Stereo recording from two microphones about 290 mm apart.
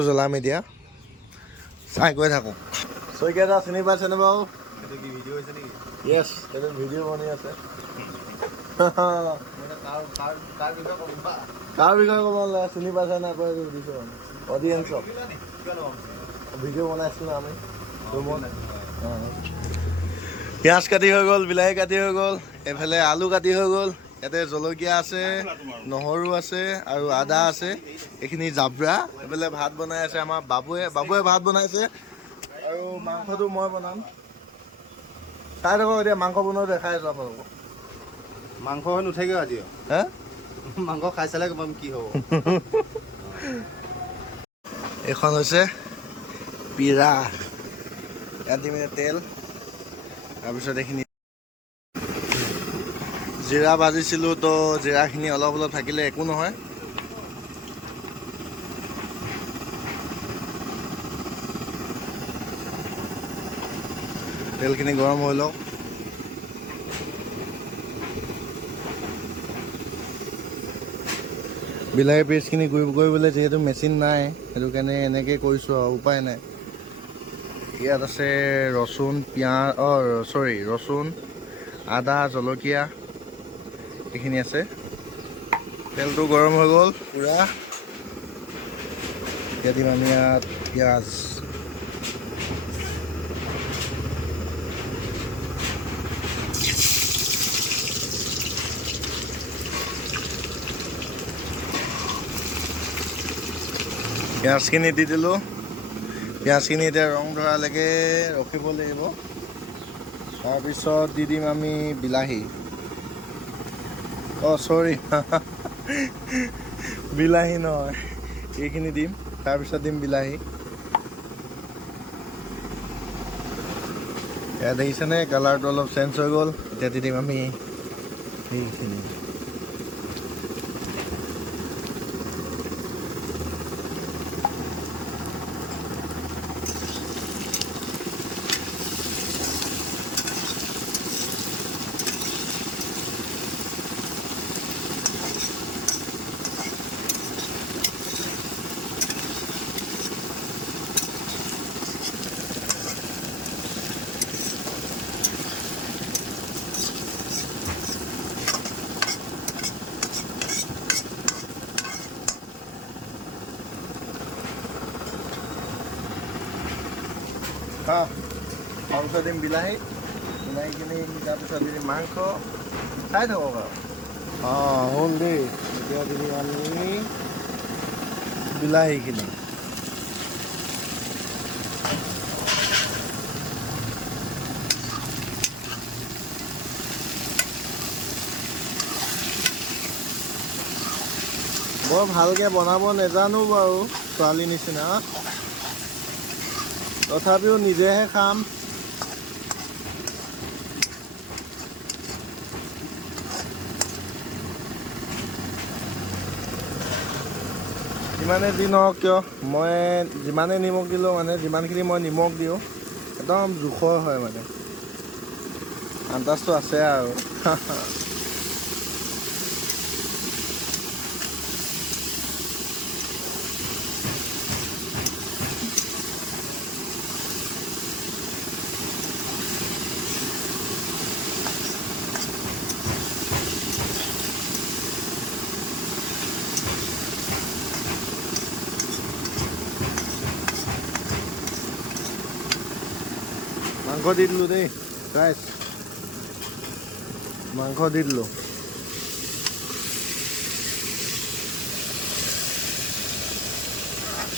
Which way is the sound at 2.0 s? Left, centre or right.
Centre.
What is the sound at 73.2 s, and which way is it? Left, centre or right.
Speech, centre.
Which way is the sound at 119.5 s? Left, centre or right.
Centre.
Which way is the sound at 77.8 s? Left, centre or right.
Centre.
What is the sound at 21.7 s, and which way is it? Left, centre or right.
Speech, centre.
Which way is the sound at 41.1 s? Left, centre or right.
Centre.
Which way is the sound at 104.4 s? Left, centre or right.
Centre.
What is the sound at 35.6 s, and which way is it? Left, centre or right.
A man's voice, centre.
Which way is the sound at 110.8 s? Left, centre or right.
Centre.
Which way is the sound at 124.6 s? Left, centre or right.
Centre.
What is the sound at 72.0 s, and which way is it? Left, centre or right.
Speech, centre.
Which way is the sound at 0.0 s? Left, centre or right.
Centre.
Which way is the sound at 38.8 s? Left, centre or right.
Centre.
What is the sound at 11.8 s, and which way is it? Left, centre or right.
Speech, centre.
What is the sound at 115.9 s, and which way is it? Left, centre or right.
Speech, centre.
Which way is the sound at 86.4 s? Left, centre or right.
Left.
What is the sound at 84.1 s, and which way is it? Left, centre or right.
Speech, centre.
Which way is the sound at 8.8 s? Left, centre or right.
Centre.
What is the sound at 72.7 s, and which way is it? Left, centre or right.
Speech, right.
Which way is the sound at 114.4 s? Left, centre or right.
Centre.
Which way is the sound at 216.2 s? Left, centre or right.
Centre.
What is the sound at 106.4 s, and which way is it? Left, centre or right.
Speech, centre.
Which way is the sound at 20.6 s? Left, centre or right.
Centre.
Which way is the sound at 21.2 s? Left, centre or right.
Centre.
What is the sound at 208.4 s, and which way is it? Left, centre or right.
Speech, centre.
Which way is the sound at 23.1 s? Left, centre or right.
Centre.